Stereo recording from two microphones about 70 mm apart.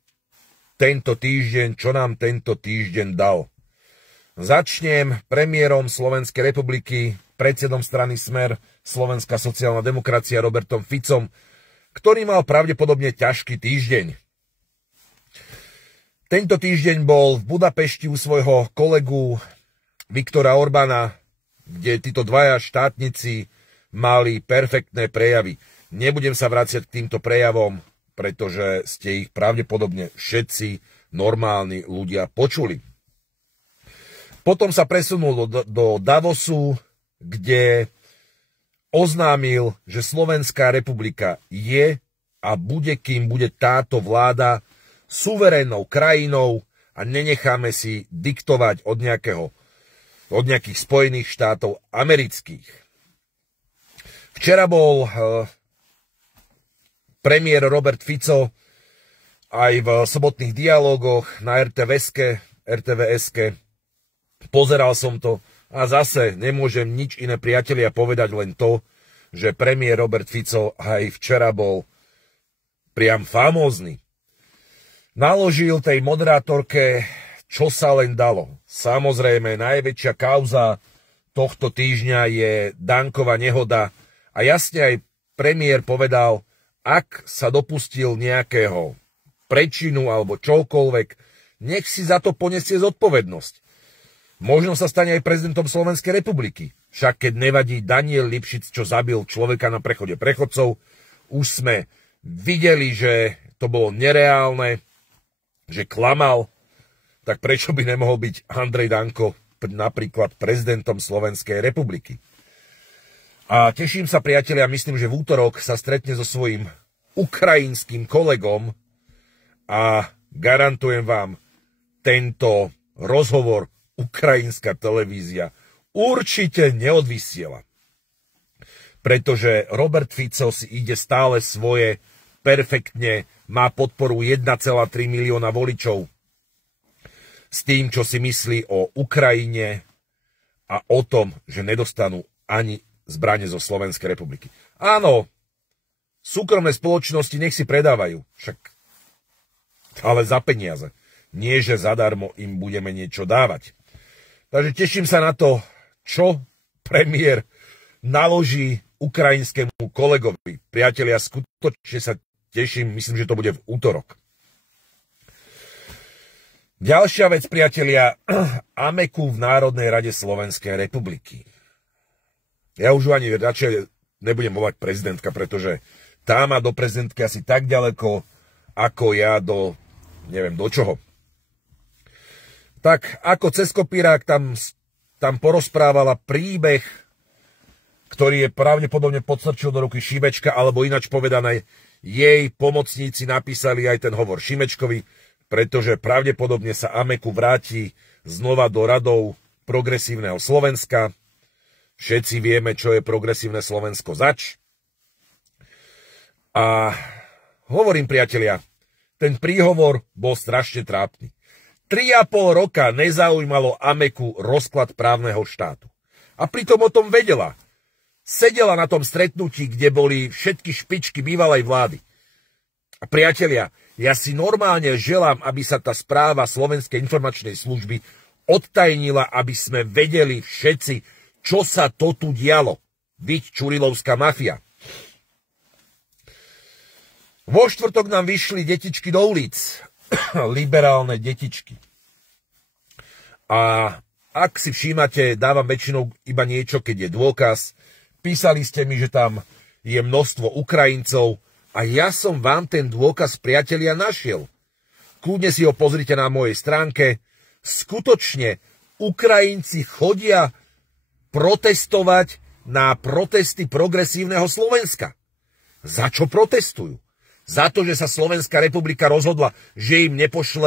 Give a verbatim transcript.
tento týždeň, čo nám tento týždeň dal. Začnem premiérom Slovenskej republiky, predsedom strany Smer, Slovenská sociálna demokracia Robertom Ficom, ktorý mal pravdepodobne ťažký týždeň. Tento týždeň bol v Budapešti u svojho kolegu Viktora Orbána, kde títo dvaja štátnici mali perfektné prejavy. Nebudem sa vraciať k týmto prejavom, pretože ste ich pravdepodobne všetci normálni ľudia počuli. Potom sa presunul do, do Davosu, kde oznámil, že Slovenská republika je a bude, kým bude táto vláda, suverénnou krajinou a nenecháme si diktovať od, nejakého, od nejakých Spojených štátov amerických. Včera bol uh, premiér Robert Fico aj v sobotných dialógoch na er té vé eske, er té vé eske. Pozeral som to a zase nemôžem nič iné, priatelia, povedať len to, že premiér Robert Fico aj včera bol priam famózny. Naložil tej moderátorke, čo sa len dalo. Samozrejme, najväčšia kauza tohto týždňa je Danková nehoda a jasne aj premiér povedal, ak sa dopustil nejakého prečinu alebo čokoľvek, nech si za to poniesie zodpovednosť. Možno sa stane aj prezidentom Slovenskej republiky. Však keď nevadí Daniel Lipšic, čo zabil človeka na prechode prechodcov, už sme videli, že to bolo nereálne, že klamal, tak prečo by nemohol byť Andrej Danko napríklad prezidentom Slovenskej republiky? A teším sa, priatelia, myslím, že v útorok sa stretne so svojím ukrajinským kolegom a garantujem vám, tento rozhovor ukrajinská televízia určite neodvysiela. Pretože Robert Fico si ide stále svoje perfektne, má podporu jeden celá tri milióna voličov s tým, čo si myslí o Ukrajine a o tom, že nedostanú ani zbrane zo Slovenskej republiky. Áno, súkromné spoločnosti nech si predávajú, však ale za peniaze. Nie, že zadarmo im budeme niečo dávať. Takže teším sa na to, čo premiér naloží ukrajinskému kolegovi. Priatelia, skutočne sa teším, myslím, že to bude v útorok. Ďalšia vec, priatelia, Ameku v Národnej rade Slovenskej republiky. Ja už ani radšej nebudem volať prezidentka, pretože tá má do prezidentky asi tak ďaleko, ako ja do, neviem, do čoho. Tak ako cez kopírák tam, tam porozprávala príbeh, ktorý je pravdepodobne podstrčil do ruky Šimečka, alebo ináč povedané, jej pomocníci napísali aj ten hovor Šimečkovi, pretože pravdepodobne sa Ameku vráti znova do radov progresívneho Slovenska. Všetci vieme, čo je progresívne Slovensko zač. A hovorím, priatelia, ten príhovor bol strašne trápny. Tri a pol roka nezaujímalo Ameku rozklad právneho štátu. A pritom o tom vedela. Sedela na tom stretnutí, kde boli všetky špičky bývalej vlády. A priatelia, ja si normálne želám, aby sa tá správa Slovenskej informačnej služby odtajnila, aby sme vedeli všetci, čo sa to tu dialo. Byť čurilovská mafia. Vo štvrtok nám vyšli detičky do ulic. Liberálne detičky. A ak si všímate, dávam väčšinou iba niečo, keď je dôkaz. Písali ste mi, že tam je množstvo Ukrajincov a ja som vám ten dôkaz, priatelia, našiel. Kľudne si ho pozrite na mojej stránke. Skutočne Ukrajinci chodia protestovať na protesty progresívneho Slovenska. Za čo protestujú? Za to, že sa Slovenská republika rozhodla, že im nepošle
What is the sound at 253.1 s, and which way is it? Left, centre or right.
Speech, centre.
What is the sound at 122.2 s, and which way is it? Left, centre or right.
Speech, left.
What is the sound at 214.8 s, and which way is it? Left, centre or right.
Speech, centre.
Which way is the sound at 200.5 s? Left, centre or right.
Centre.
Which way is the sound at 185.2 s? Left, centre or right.
Centre.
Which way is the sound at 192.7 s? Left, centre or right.
Centre.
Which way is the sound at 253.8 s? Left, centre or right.
Left.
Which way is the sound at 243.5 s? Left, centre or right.
Left.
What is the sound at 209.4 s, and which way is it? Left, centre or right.
Speech, centre.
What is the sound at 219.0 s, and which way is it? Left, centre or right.
Speech, left.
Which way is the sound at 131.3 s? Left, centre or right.
Left.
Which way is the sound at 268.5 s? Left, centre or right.
Left.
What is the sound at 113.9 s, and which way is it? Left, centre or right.
Speech, left.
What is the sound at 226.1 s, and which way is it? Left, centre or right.
Speech, left.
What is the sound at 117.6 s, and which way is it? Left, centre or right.
Speech, centre.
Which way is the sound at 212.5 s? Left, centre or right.
Centre.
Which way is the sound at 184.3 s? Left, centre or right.
Left.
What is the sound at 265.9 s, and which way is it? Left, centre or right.
Speech, left.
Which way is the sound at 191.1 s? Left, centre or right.
Centre.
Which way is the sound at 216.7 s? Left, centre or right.
Left.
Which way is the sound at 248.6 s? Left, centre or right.
Left.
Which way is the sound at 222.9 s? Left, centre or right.
Centre.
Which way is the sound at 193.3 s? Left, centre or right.
Centre.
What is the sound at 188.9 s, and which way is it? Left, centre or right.
Speech, left.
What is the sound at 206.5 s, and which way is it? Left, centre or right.
Speech, centre.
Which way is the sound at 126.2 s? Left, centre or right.
Centre.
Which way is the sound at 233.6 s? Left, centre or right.
Centre.